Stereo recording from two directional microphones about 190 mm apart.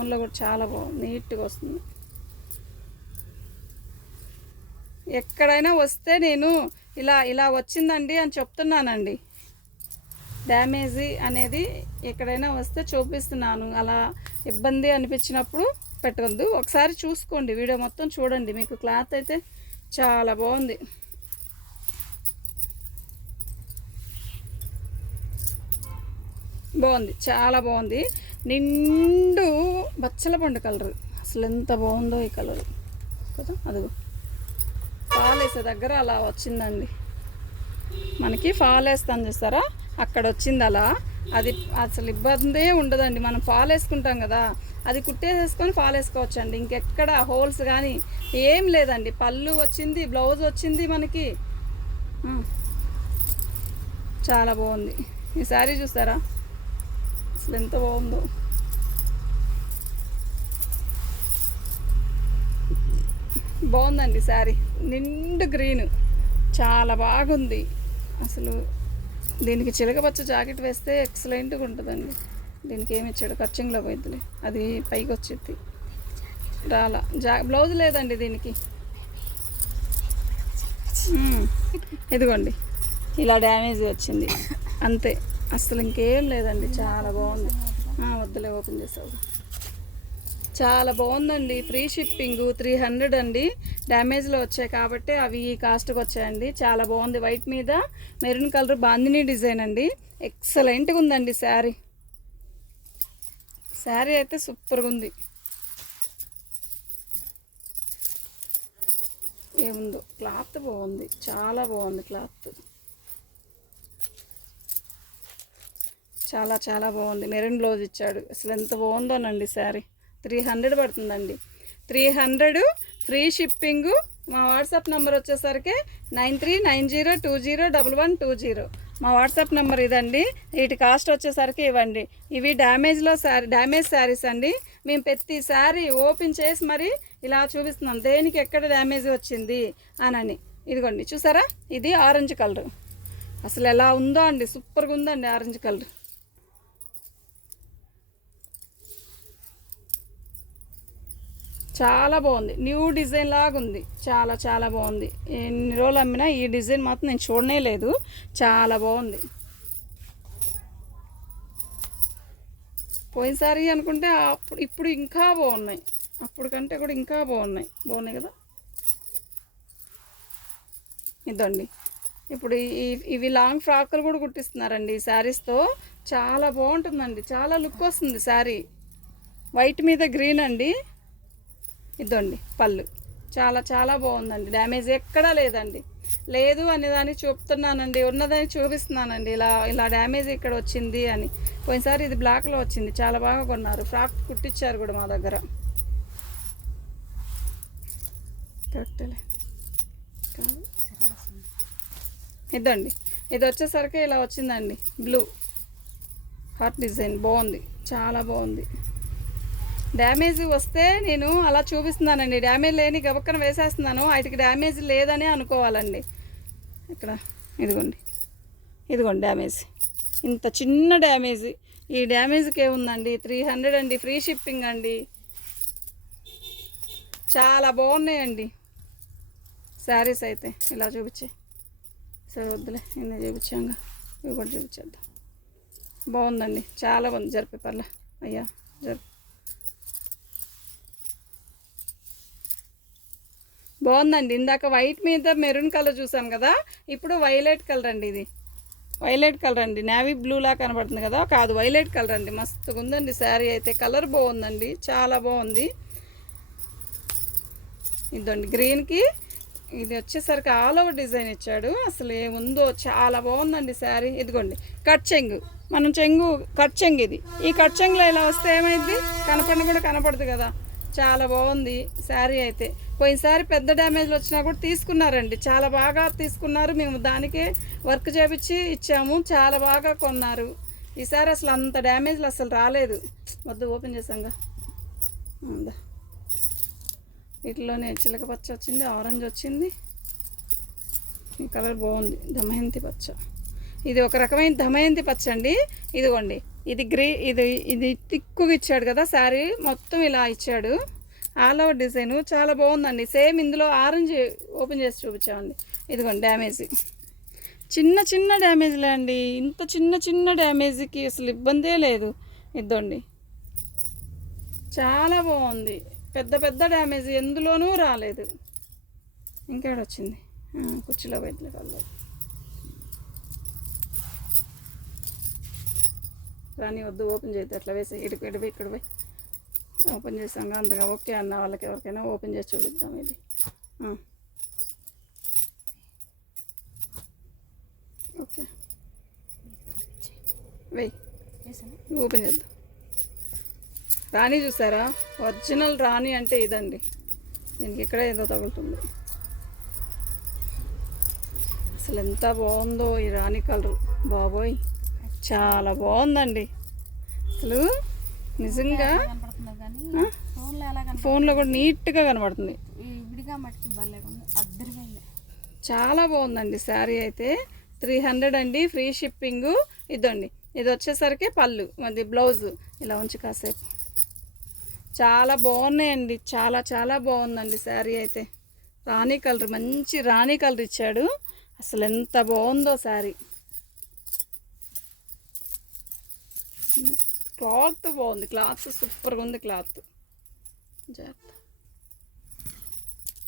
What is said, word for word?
ఫోన్లో కూడా చాలా బాగుంది, నీట్గా వస్తుంది. ఎక్కడైనా వస్తే నేను ఇలా ఇలా వచ్చిందండి అని చెప్తున్నానండి. డ్యామేజీ అనేది ఎక్కడైనా వస్తే చూపిస్తున్నాను. అలా ఇబ్బంది అనిపించినప్పుడు పెట్టవద్దు. ఒకసారి చూసుకోండి, వీడియో మొత్తం చూడండి. మీకు క్లాత్ అయితే చాలా బాగుంది. బాగుంది, చాలా బాగుంది. నిండు బచ్చల పండు కలర్, అసలు ఎంత బాగుందో ఈ కలరు కదా. అదిగో ఫాలేసే దగ్గర అలా వచ్చిందండి మనకి. ఫాల్ వేస్తాను చూస్తారా, అక్కడ వచ్చింది అలా. అది అసలు ఇబ్బందే ఉండదండి. మనం ఫాల్ వేసుకుంటాం కదా, అది కుట్టేసేసుకొని ఫాల్ వేసుకోవచ్చండి. ఇంకెక్కడ హోల్స్ కానీ ఏం లేదండి. పళ్ళు వచ్చింది, బ్లౌజ్ వచ్చింది మనకి. చాలా బాగుంది. ఈ శారీ చూస్తారా అసలు ఎంత బాగుందో. బాగుందండి శారీ, నిండు గ్రీన్, చాలా బాగుంది అసలు. దీనికి చిలకపచ్చ జాకెట్ వేస్తే ఎక్సలెంట్గా ఉంటుందండి. దీనికి ఏమి ఇచ్చాడు, ఖర్చింగ్లో పోయిద్దిలే, అది పైకి వచ్చింది రాలా. జా బ్లౌజ్ లేదండి దీనికి. ఇదిగోండి ఇలా డ్యామేజ్ వచ్చింది అంతే, అసలు ఇంకేం లేదండి. చాలా బాగుంది. వద్దులే, ఓపెన్ చేసావు. చాలా బాగుందండి. ఫ్రీ షిప్పింగ్ త్రీ హండ్రెడ్ అండి. డ్యామేజ్లో వచ్చాయి కాబట్టి అవి ఈ కాస్ట్కి వచ్చాయండి. చాలా బాగుంది. వైట్ మీద మెరూన్ కలర్ బాందిని డిజైన్ అండి. ఎక్సలెంట్గా ఉందండి శారీ. శారీ అయితే సూపర్గా ఉంది. ఏముందో క్లాత్ బాగుంది, చాలా బాగుంది క్లాత్. చాలా చాలా బాగుంది. మెరూన్ బ్లౌజ్ ఇచ్చాడు. అసలు ఎంత బాగుందోనండి శారీ. త్రీ హండ్రెడ్ పడుతుందండి. Three hundred free shipping. మా వాట్సాప్ నెంబర్ వచ్చేసరికి nine three nine zero two zero double one two zero మా వాట్సాప్ నెంబర్ ఇదండి. వీటి కాస్ట్ వచ్చేసరికి ఇవ్వండి. ఇవి డ్యామేజ్లో శారీ, డ్యామేజ్ శారీస్ అండి. మేము ప్రతి శారీ ఓపెన్ చేసి మరి ఇలా చూపిస్తున్నాం దేనికి ఎక్కడ డ్యామేజ్ వచ్చింది అని. ఇదిగోండి చూసారా, ఇది ఆరెంజ్ కలర్. అసలు ఎలా ఉందో అండి, సూపర్గా ఉందండి ఆరెంజ్ కలర్. చాలా బాగుంది. న్యూ డిజైన్ లాగా ఉంది. చాలా చాలా బాగుంది. ఎన్ని రోజులు అమ్మినా ఈ డిజైన్ మాత్రం నేను చూడనే లేదు. చాలా బాగుంది. పోయినసారి అనుకుంటే అప్పుడు ఇప్పుడు ఇంకా బాగున్నాయి. అప్పుడు కంటే కూడా ఇంకా బాగున్నాయి. బాగున్నాయి కదా. ఇదండి ఇప్పుడు ఈ ఇవి లాంగ్ ఫ్రాక్లు కూడా కుట్టిస్తున్నారండి ఈ శారీస్తో. చాలా బాగుంటుందండి. చాలా లుక్ వస్తుంది శారీ. వైట్ మీద గ్రీన్ అండి. ఇదండి పళ్ళు. చాలా చాలా బాగుందండి. డ్యామేజ్ ఎక్కడా లేదండి. లేదు అనేదాన్ని చెప్తున్నానండి, ఉన్నదని చూపిస్తున్నానండి. ఇలా ఇలా డ్యామేజ్ ఇక్కడ వచ్చింది అని. పోయినసారి ఇది బ్లాక్లో వచ్చింది. చాలా బాగా కొన్నారు. ఫ్రాక్ కుట్టించారు కూడా మా దగ్గర. కరెక్ట్లే కాదు. ఇదండి ఇది వచ్చేసరికి ఇలా వచ్చిందండి బ్లూ. హార్ట్ డిజైన్ బాగుంది, చాలా బాగుంది. డ్యామేజ్ వస్తే నేను అలా చూపిస్తున్నానండి, డ్యామేజ్ లేని గబక్కన వేసేస్తున్నాను. వాటికి డ్యామేజ్ లేదని అనుకోవాలండి. ఇక్కడ ఇదిగోండి, ఇదిగోండి డ్యామేజ్, ఇంత చిన్న డ్యామేజ్. ఈ డ్యామేజ్కి ఏముందండి, త్రీ హండ్రెడ్ అండి, ఫ్రీ షిప్పింగ్ అండి. చాలా బాగున్నాయండి శారీస్ అయితే. ఇలా చూపించే సరే వద్దులే, నిన్న చూపించాంగా, ఇవి కూడా చూపించేద్దాం. బాగుందండి, చాలా బాగుంది. జరిపే పర్లే అయ్యా, జరుపు. బాగుందండి. ఇందాక వైట్ మీద మెరూన్ కలర్ చూసాం కదా, ఇప్పుడు వైలెట్ కలర్ అండి. ఇది వైలెట్ కలర్ అండి, నేవీ బ్లూలా కనబడుతుంది కదా, కాదు వైలెట్ కలర్ అండి. మస్తుగా ఉందండి శారీ అయితే. కలర్ బాగుందండి, చాలా బాగుంది. ఇదండి గ్రీన్కి ఇది వచ్చేసరికి ఆల్ ఓవర్ డిజైన్ ఇచ్చాడు. అసలు ఏముందో చాలా బాగుందండి శారీ. ఇదిగోండి కట్ చెంగు, మనం చెంగు కట్ చెంగు. ఇది ఈ కట్ చెంగులో ఇలా వస్తే ఏమైంది, కనపడిన కూడా కనపడదు కదా. చాలా బాగుంది శారీ అయితే. పోయినసారి పెద్ద డ్యామేజ్లు వచ్చినా కూడా తీసుకున్నారండి, చాలా బాగా తీసుకున్నారు. మేము దానికే వర్క్ చేపించి ఇచ్చాము, చాలా బాగా కొన్నారు. ఈసారి అసలు అంత డ్యామేజ్లు అసలు రాలేదు. వద్దు ఓపెన్ చేసాంగా. వీటిలోనే చిలక పచ్చ వచ్చింది, ఆరెంజ్ వచ్చింది. ఈ కలర్ బాగుంది, దమయంతి పచ్చ. ఇది ఒక రకమైన దమయంతి పచ్చ అండి. ఇదిగోండి ఇది గ్రీ, ఇది ఇది తిక్కుగా ఇచ్చాడు కదా శారీ, మొత్తం ఇలా ఇచ్చాడు. ఆల్ ఓవర్ డిజైను చాలా బాగుందండి. సేమ్ ఇందులో ఆరెంజ్ ఓపెన్ చేసి చూపించామండి. ఇదిగోండి డ్యామేజ్, చిన్న చిన్న డ్యామేజ్లే అండి. ఇంత చిన్న చిన్న డ్యామేజ్కి అసలు ఇబ్బందే లేదు. ఇద్దండి చాలా బాగుంది. పెద్ద పెద్ద డ్యామేజ్ ఎందులోనూ రాలేదు. ఇంకేడొచ్చింది కుర్చీలో పెట్టిన కలర్ రాని, వద్దు ఓపెన్ చేద్దాం. అట్లా వేసి ఇటుకు ఇటు ఇక్కడ పోయి ఓపెన్ చేసాం అంతగా. ఓకే అన్న వాళ్ళకి ఎవరికైనా ఓపెన్ చేసి చూపిద్దాం. ఇది ఓకే వెయ్యి ఓపెన్ చేద్దాం. రాణి చూసారా, ఒరిజినల్ రాణి అంటే ఇదండి. దీనికి ఇక్కడ ఏదో తగులుతుంది. అసలు ఎంత బాగుందో ఈ రాణి కలర్, బాబోయ్ చాలా బాగుందండి. అసలు నిజంగా ఫోన్లో కూడా నీట్గా కనబడుతుంది. చాలా బాగుందండి శారీ అయితే. త్రీ హండ్రెడ్ అండి, ఫ్రీ షిప్పింగు. ఇదండి ఇది వచ్చేసరికి పళ్ళు, అది బ్లౌజ్. ఇలా ఉంచి కాసేపు. చాలా బాగున్నాయండి, చాలా చాలా బాగుందండి శారీ అయితే. రాణి కలర్, మంచి రాణి కలర్ ఇచ్చాడు. అసలు ఎంత బాగుందో శారీ. క్లాత్ బాగుంది, క్లాత్ సూపర్గా ఉంది క్లాత్. జాగ్రత్త.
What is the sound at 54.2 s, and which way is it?
Speech, 50° left (ahead or behind).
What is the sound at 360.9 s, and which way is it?
Speech, 45° left (ahead or behind).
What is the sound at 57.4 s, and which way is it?
Speech, 50° left (ahead or behind).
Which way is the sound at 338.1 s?
50° left (ahead or behind).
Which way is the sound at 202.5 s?
50° left (ahead or behind).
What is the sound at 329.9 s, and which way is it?
Speech, 50° left (ahead or behind).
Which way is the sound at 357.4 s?
50° left (ahead or behind).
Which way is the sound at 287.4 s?
50° left (ahead or behind).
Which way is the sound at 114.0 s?
60° left (ahead or behind).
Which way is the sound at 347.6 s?
55° left (ahead or behind).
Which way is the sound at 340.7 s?
55° left (ahead or behind).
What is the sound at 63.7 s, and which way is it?
Speech, 55° left (ahead or behind).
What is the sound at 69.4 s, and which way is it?
Speech, 50° left (ahead or behind).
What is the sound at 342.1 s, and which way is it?
Speech, 50° left (ahead or behind).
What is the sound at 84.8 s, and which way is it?
Speech, 45° left (ahead or behind).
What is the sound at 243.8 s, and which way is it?
A woman's voice, 50° left (ahead or behind).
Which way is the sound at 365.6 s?
50° left (ahead or behind).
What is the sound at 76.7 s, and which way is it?
Speech, 50° left (ahead or behind).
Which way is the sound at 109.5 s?
50° left (ahead or behind).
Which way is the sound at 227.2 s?
55° left (ahead or behind).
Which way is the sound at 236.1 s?
50° left (ahead or behind).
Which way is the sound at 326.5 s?
55° left (ahead or behind).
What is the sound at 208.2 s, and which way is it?
Speech, 50° left (ahead or behind).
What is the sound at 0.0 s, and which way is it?
Speech, 50° left (ahead or behind).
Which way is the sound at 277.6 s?
50° left (ahead or behind).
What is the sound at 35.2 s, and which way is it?
Speech, 55° left (ahead or behind).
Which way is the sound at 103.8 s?
45° left (ahead or behind).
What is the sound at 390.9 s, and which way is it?
Speech, 55° left (ahead or behind).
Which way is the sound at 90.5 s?
55° left (ahead or behind).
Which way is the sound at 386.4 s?
55° left (ahead or behind).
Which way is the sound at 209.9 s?
50° left (ahead or behind).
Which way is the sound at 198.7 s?
55° left (ahead or behind).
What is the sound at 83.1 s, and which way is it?
A woman's voice, 30° left (ahead or behind).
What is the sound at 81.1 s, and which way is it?
Speech, 45° left (ahead or behind).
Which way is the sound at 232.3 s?
45° left (ahead or behind).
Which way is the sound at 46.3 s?
50° left (ahead or behind).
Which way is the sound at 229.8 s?
50° left (ahead or behind).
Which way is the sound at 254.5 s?
55° left (ahead or behind).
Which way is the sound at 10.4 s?
50° left (ahead or behind).